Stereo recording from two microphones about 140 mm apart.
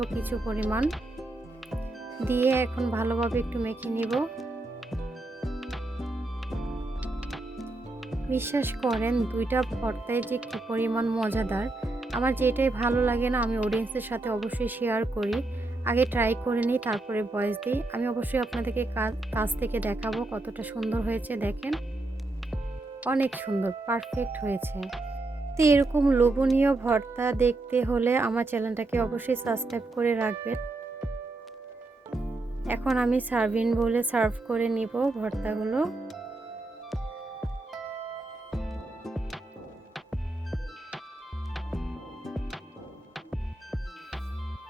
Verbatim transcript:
কিছু পরিমাণ দিয়ে এখন ভালোভাবে একটু মেখে নিব। বিশ্বাস করেন দুইটা ভর্তায় যে কি পরিমাণ মজাদার, আমার যেটাই ভালো লাগে না আমি অডিয়েন্সের সাথে অবশ্যই শেয়ার করি, আগে ট্রাই করে নিই তারপরে ভয়েস দিই। আমি অবশ্যই আপনাদেরকে কাছ থেকে দেখাবো কতটা সুন্দর হয়েছে। দেখেন অনেক সুন্দর, পারফেক্ট হয়েছে। তো এরকম লোভনীয় ভর্তা দেখতে হলে আমার চ্যানেলটাকে অবশ্যই সাবস্ক্রাইব করে রাখবেন। এখন আমি সার্ভিং বোলে সার্ভ করে নিব ভর্তাগুলো।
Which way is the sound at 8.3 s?
15° right (ahead or behind).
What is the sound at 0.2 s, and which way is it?
Speech, 15° right (ahead or behind).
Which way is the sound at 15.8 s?
15° right (ahead or behind).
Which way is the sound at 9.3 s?
15° right (ahead or behind).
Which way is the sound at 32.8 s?
5° right (ahead or behind).